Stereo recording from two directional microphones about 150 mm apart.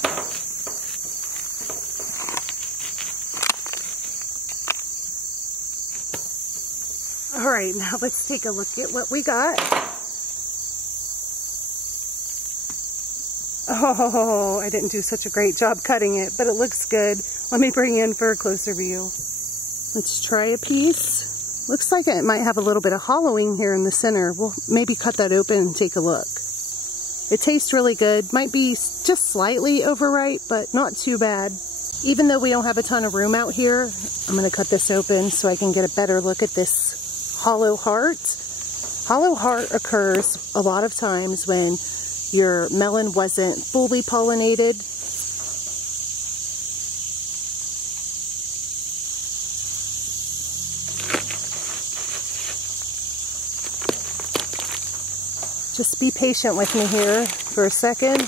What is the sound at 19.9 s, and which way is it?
Speech, 30° left (ahead or behind).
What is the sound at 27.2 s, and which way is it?
Speech, 25° left (ahead or behind).